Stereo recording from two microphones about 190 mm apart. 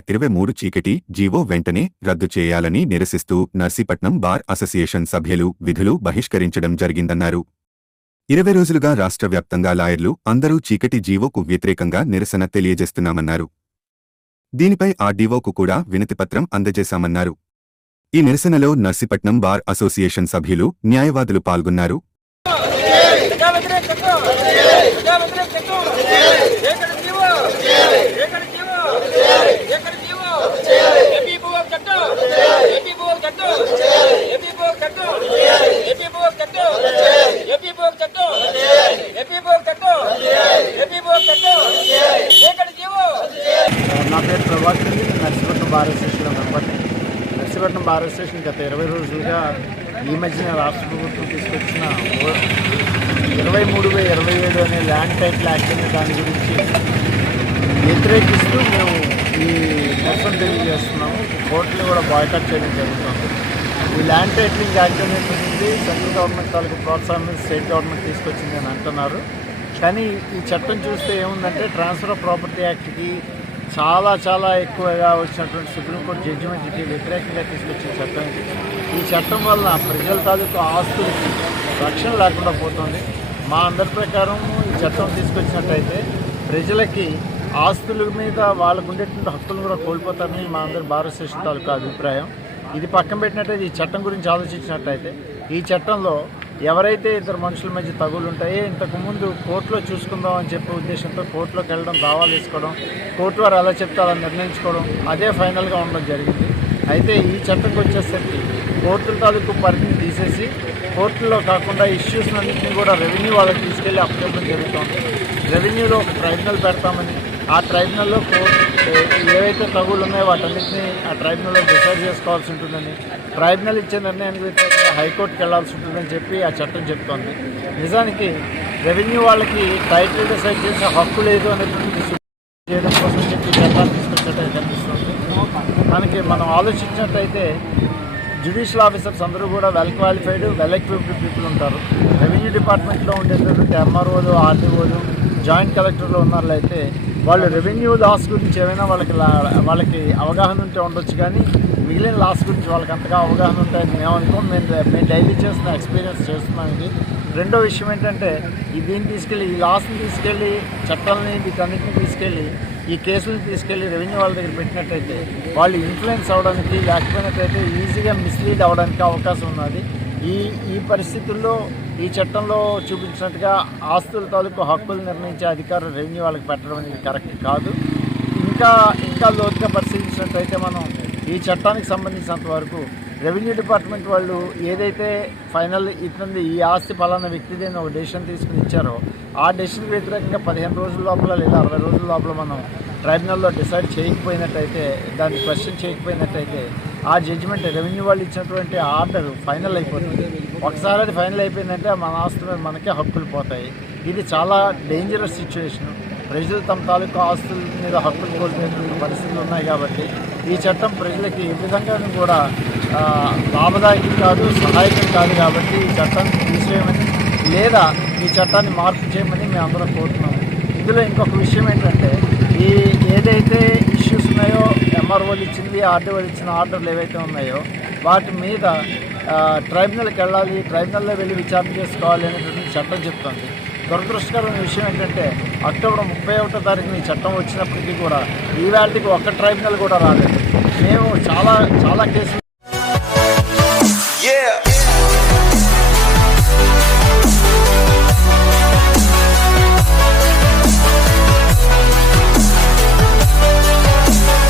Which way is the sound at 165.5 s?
25° left (ahead or behind).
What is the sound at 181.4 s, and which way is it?
Speech, 30° left (ahead or behind).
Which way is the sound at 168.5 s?
20° left (ahead or behind).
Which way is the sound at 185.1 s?
30° left (ahead or behind).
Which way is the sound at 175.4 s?
30° left (ahead or behind).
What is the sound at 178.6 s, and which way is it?
Speech, 25° left (ahead or behind).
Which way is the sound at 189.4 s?
30° left (ahead or behind).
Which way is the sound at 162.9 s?
30° left (ahead or behind).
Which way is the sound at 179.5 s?
40° left (ahead or behind).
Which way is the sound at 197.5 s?
25° left (ahead or behind).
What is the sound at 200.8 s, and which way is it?
Speech, 35° left (ahead or behind).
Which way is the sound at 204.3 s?
30° left (ahead or behind).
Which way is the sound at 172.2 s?
30° left (ahead or behind).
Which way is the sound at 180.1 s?
20° left (ahead or behind).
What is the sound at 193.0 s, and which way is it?
Speech, 30° left (ahead or behind).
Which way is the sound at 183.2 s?
25° left (ahead or behind).